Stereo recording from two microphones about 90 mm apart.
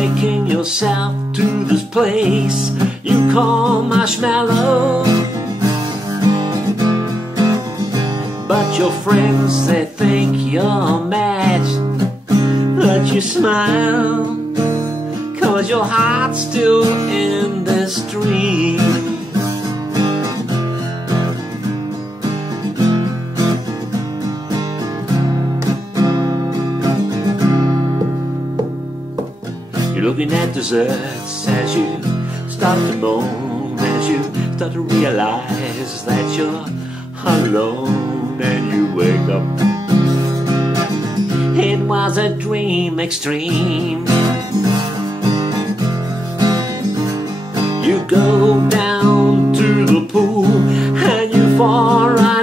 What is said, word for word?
Taking yourself to this place you call Marshmallow, but your friends, they think you're mad, but you smile, 'cause your heart's still in this dream. You're looking at deserts as you start to moan, as you start to realize that you're alone, and you wake up. It was a dream extreme. You go down to the pool and you fall right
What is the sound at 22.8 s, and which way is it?
Music, 45° right (ahead or behind).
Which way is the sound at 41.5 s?
10° right (ahead or behind).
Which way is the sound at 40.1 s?
45° right (ahead or behind).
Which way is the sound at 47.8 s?
5° right (ahead or behind).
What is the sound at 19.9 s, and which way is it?
Music, 55° right (ahead or behind).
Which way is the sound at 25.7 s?
45° right (ahead or behind).